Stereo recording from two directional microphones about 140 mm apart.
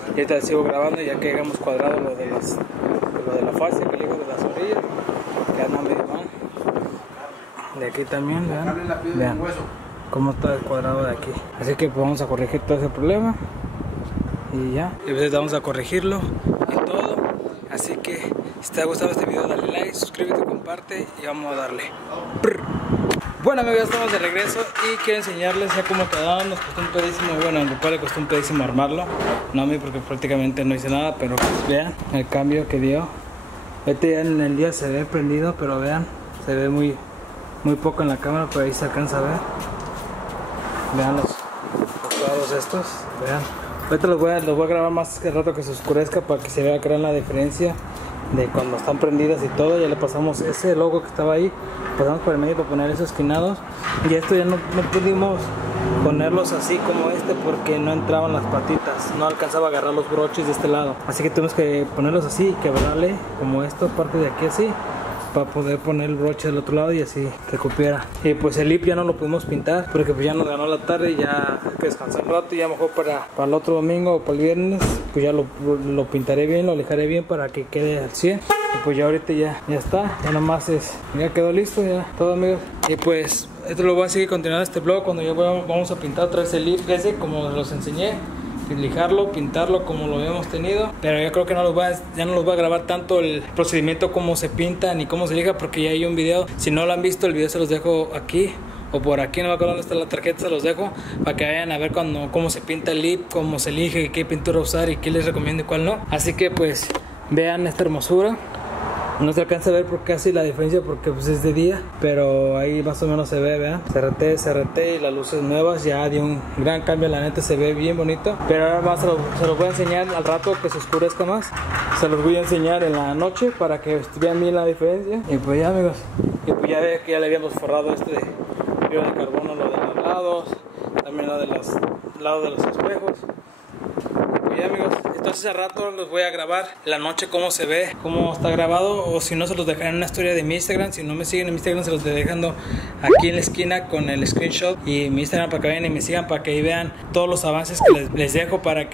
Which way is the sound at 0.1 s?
15° right (ahead or behind).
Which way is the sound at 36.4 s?
15° right (ahead or behind).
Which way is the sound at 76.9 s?
30° right (ahead or behind).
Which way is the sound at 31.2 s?
15° right (ahead or behind).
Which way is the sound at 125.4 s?
5° right (ahead or behind).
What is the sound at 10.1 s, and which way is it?
Speech, 20° right (ahead or behind).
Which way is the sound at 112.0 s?
30° right (ahead or behind).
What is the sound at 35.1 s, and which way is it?
Speech, 25° right (ahead or behind).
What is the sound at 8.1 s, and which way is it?
Speech, 25° right (ahead or behind).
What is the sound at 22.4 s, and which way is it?
Speech, centre (ahead or behind).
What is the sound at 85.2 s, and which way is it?
Speech, 5° right (ahead or behind).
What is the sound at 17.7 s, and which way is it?
Speech, centre (ahead or behind).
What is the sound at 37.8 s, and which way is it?
Speech, 20° right (ahead or behind).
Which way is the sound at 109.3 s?
30° right (ahead or behind).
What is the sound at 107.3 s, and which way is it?
Speech, 15° right (ahead or behind).